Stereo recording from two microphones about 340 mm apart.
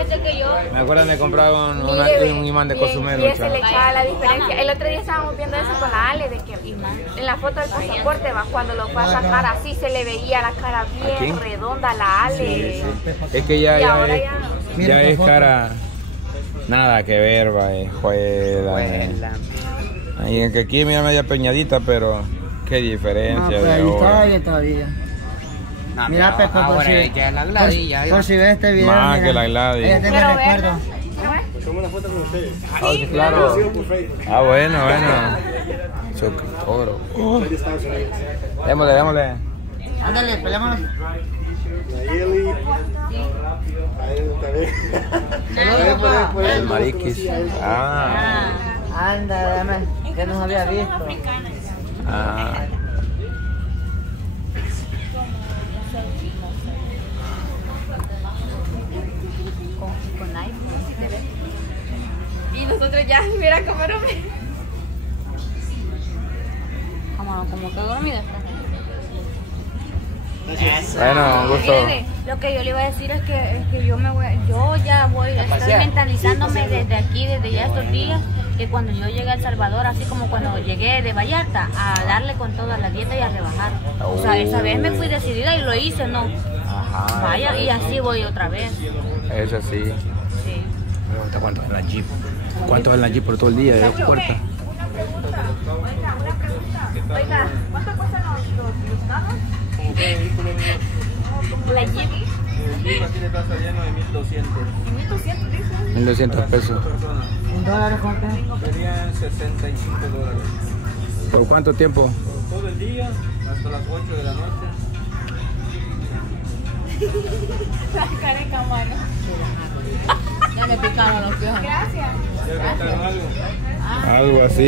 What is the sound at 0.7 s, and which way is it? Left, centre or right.
Speech, centre.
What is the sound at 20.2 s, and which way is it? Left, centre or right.
Speech, centre.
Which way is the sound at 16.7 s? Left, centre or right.
Centre.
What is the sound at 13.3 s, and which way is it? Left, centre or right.
A man's voice, centre.